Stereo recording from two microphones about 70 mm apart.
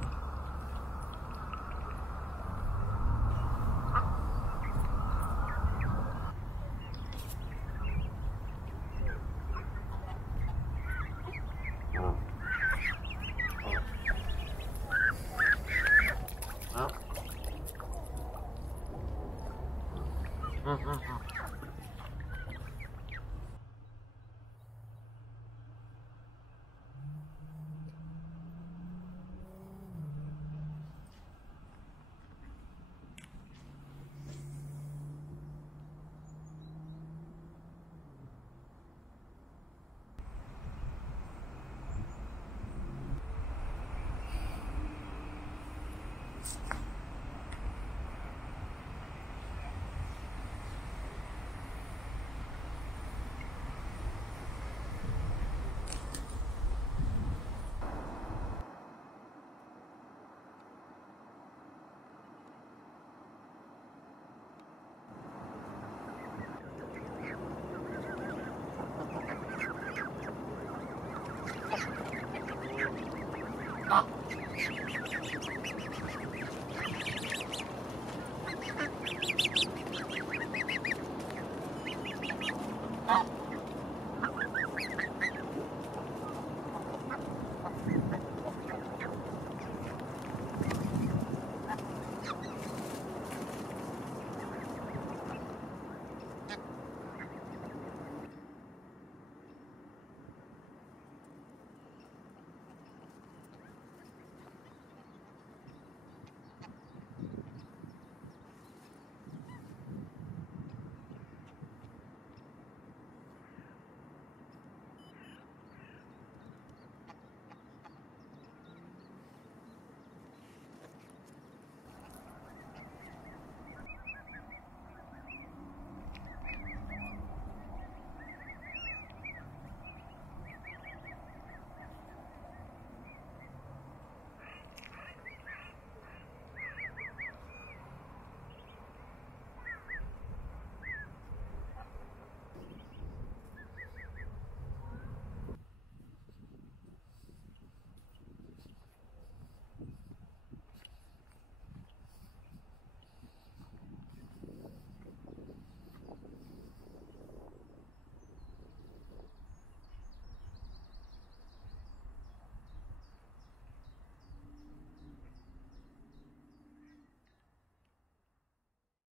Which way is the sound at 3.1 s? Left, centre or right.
Centre.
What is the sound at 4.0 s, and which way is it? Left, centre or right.
Duck, centre.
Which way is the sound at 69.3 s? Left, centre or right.
Centre.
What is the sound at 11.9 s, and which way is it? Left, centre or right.
Goose, centre.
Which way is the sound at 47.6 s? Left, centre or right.
Centre.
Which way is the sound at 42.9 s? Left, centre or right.
Centre.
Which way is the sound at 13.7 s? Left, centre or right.
Left.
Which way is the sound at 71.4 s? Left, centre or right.
Centre.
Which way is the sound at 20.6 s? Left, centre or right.
Centre.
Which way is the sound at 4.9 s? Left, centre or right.
Left.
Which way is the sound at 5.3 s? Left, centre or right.
Centre.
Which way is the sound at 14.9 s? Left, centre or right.
Centre.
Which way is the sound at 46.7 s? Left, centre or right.
Centre.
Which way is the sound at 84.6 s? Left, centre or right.
Centre.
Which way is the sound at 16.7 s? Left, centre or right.
Centre.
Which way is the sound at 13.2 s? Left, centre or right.
Left.